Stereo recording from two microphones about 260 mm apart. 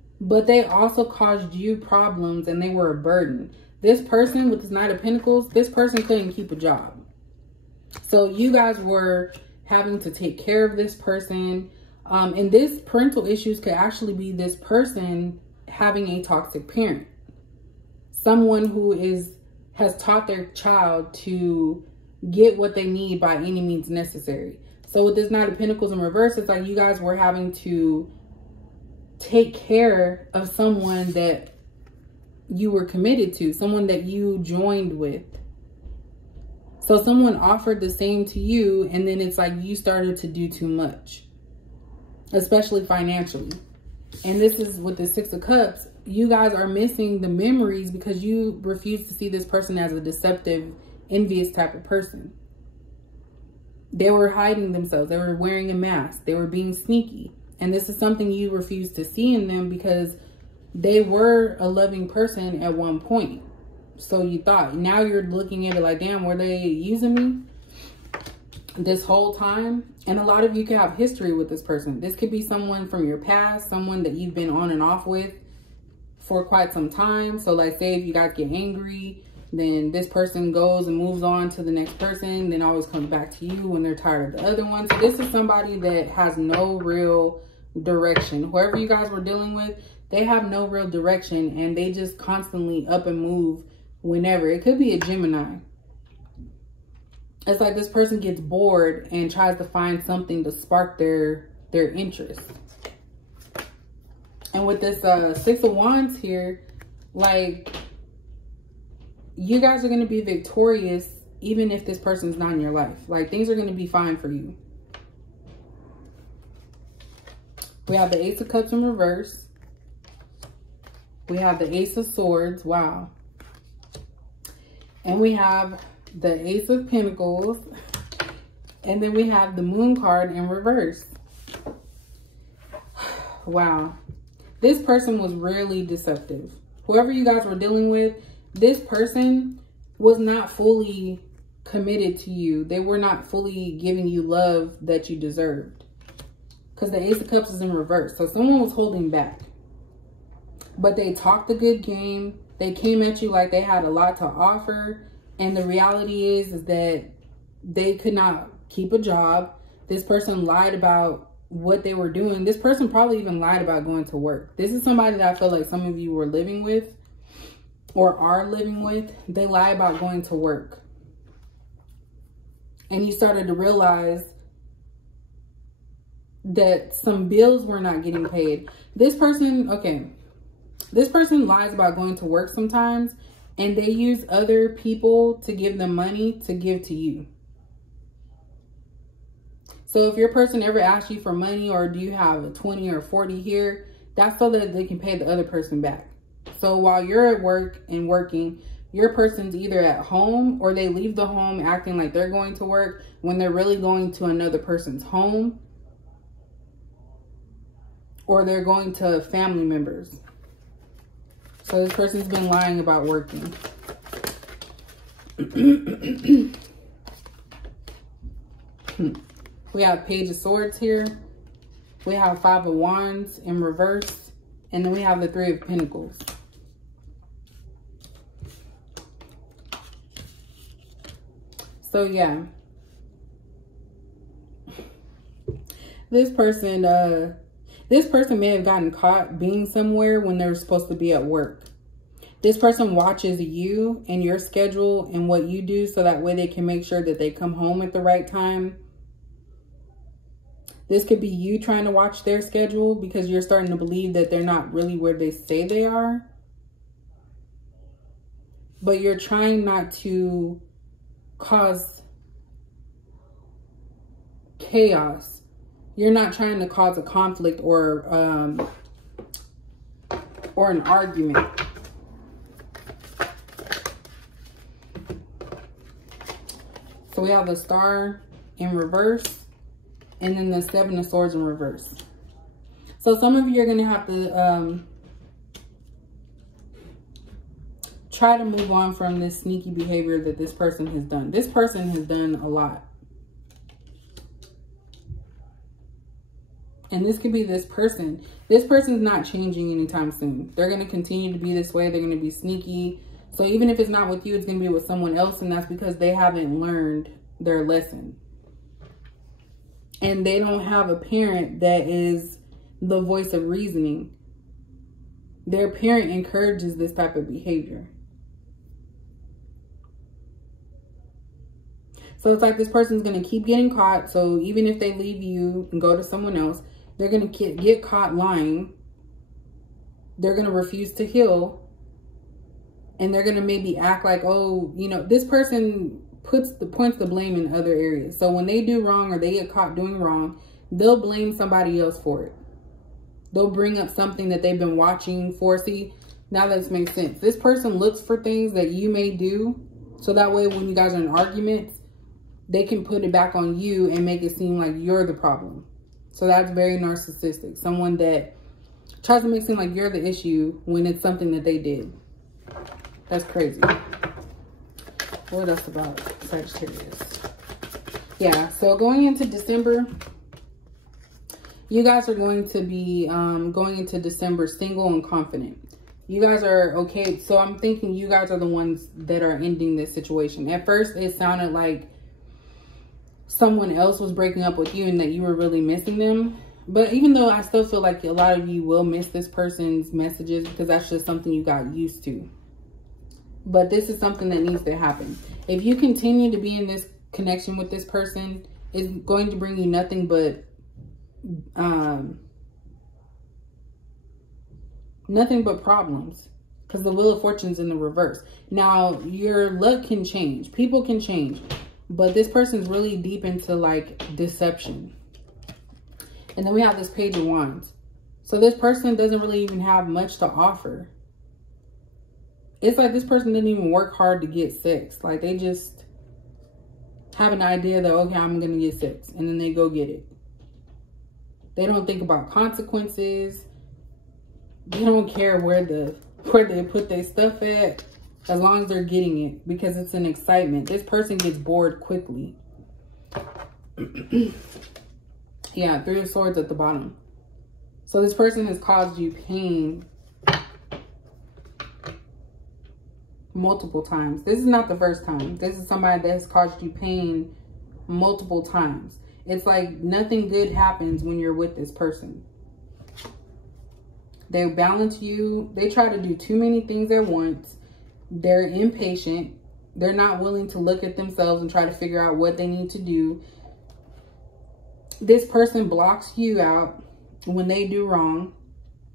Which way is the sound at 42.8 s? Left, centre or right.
Centre.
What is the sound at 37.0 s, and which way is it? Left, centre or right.
A woman's voice, right.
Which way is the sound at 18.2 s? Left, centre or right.
Centre.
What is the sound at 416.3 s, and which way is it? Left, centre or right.
A woman's voice, right.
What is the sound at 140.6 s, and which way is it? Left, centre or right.
Speech, right.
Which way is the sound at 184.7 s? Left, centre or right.
Centre.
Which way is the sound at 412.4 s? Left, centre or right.
Centre.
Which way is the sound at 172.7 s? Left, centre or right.
Centre.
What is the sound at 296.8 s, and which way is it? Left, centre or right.
A woman's voice, right.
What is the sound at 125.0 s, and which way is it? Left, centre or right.
Speech, centre.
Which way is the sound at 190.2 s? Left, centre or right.
Centre.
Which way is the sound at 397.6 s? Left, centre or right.
Right.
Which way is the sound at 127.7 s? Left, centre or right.
Centre.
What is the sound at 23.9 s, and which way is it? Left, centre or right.
A woman's voice, centre.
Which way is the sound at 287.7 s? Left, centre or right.
Right.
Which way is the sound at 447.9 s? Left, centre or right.
Centre.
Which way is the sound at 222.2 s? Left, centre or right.
Centre.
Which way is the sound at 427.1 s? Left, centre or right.
Centre.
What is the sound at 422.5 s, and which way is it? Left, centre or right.
A woman's voice, centre.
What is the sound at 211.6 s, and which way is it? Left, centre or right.
Speech, centre.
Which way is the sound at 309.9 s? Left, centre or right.
Centre.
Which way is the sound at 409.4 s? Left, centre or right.
Centre.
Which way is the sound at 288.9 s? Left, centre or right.
Right.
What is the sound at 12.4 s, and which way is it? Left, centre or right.
Speech, right.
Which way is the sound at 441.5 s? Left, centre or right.
Right.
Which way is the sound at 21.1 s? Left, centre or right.
Centre.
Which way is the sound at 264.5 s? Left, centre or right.
Centre.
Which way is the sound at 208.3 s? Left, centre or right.
Centre.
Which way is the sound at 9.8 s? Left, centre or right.
Right.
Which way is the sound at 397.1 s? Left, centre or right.
Centre.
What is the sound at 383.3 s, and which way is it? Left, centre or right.
Speech, centre.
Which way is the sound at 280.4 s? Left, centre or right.
Centre.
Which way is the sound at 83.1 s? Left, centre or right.
Right.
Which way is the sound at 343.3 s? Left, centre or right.
Centre.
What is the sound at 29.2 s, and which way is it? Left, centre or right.
A woman's voice, right.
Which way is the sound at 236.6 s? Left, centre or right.
Centre.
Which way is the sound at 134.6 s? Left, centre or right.
Centre.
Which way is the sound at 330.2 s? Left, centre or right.
Centre.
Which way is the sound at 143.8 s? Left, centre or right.
Centre.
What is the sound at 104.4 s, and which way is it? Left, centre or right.
Speech, centre.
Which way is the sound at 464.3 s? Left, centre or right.
Centre.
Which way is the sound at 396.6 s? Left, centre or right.
Right.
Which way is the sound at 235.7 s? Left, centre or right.
Right.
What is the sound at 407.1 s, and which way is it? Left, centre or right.
A woman's voice, centre.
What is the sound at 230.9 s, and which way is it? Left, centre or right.
Computer keyboard, right.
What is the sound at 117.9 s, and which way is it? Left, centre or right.
Speech, centre.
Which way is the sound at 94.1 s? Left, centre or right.
Centre.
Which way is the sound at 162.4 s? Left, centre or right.
Centre.